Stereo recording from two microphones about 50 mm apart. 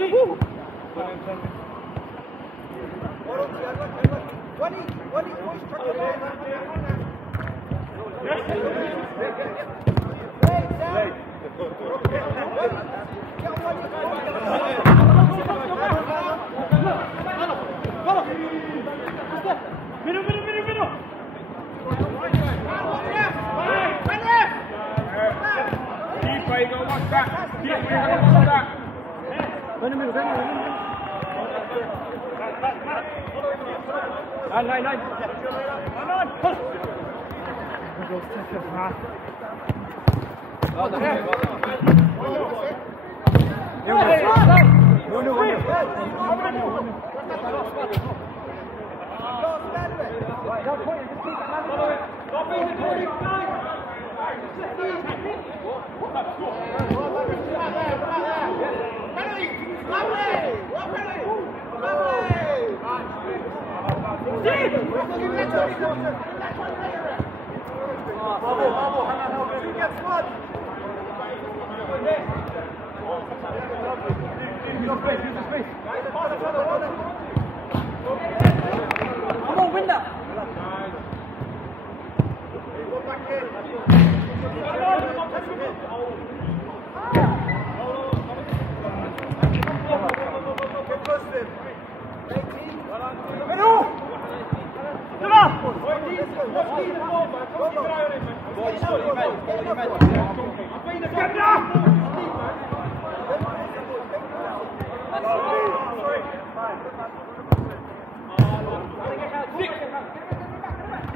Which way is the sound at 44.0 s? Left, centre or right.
Left.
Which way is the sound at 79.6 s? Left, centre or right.
Right.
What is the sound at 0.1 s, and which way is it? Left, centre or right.
Basketball bounce, centre.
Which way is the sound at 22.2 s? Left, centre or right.
Left.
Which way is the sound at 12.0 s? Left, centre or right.
Right.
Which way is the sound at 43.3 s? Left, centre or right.
Left.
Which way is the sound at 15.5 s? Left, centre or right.
Left.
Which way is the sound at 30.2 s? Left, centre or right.
Right.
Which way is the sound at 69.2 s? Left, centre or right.
Right.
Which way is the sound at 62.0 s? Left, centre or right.
Centre.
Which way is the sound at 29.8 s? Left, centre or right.
Right.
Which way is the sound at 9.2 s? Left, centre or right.
Right.